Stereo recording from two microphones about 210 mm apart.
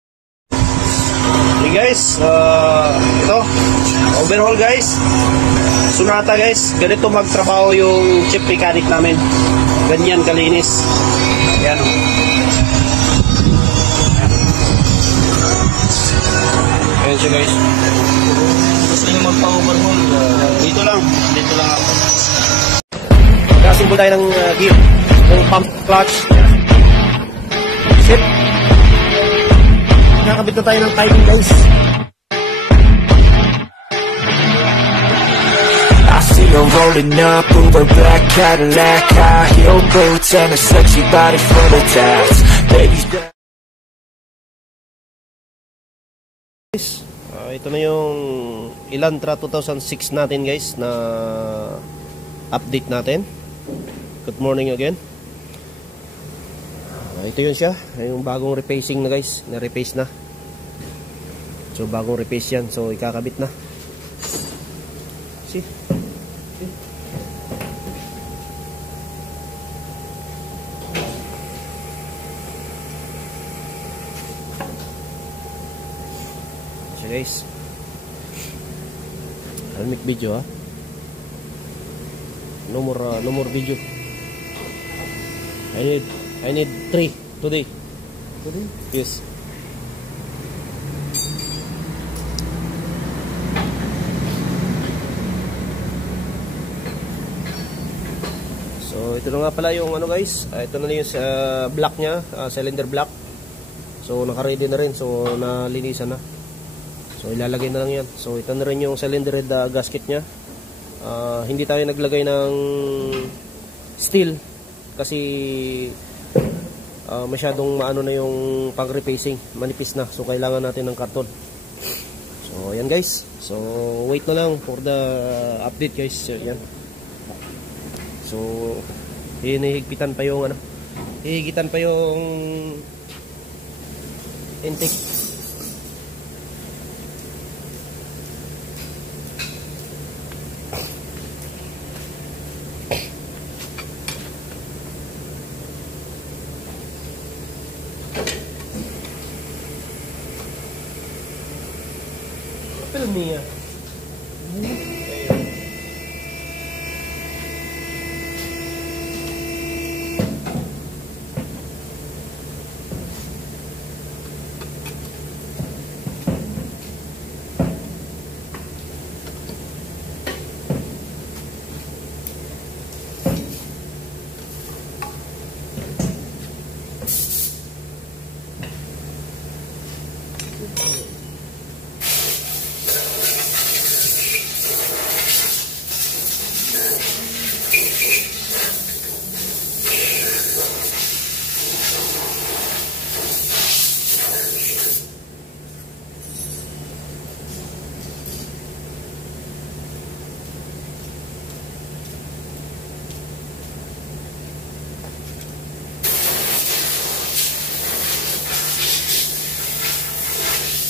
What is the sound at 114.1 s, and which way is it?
Speech, 10° left (ahead or behind).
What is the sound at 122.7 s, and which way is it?
Speech, 10° left (ahead or behind).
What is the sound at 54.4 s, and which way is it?
Speech, centre (ahead or behind).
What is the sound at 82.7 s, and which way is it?
Speech, 25° left (ahead or behind).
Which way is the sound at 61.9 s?
10° right (ahead or behind).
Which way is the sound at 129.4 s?
10° left (ahead or behind).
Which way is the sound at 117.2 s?
10° left (ahead or behind).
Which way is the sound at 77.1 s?
10° right (ahead or behind).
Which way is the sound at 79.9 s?
25° left (ahead or behind).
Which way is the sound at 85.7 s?
25° left (ahead or behind).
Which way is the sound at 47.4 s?
Centre (ahead or behind).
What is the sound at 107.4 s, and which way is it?
Speech, 5° left (ahead or behind).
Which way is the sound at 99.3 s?
10° left (ahead or behind).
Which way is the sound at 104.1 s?
15° left (ahead or behind).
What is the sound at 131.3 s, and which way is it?
Speech, 40° right (ahead or behind).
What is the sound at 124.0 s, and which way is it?
Speech, 35° left (ahead or behind).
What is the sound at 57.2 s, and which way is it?
Speech, 20° left (ahead or behind).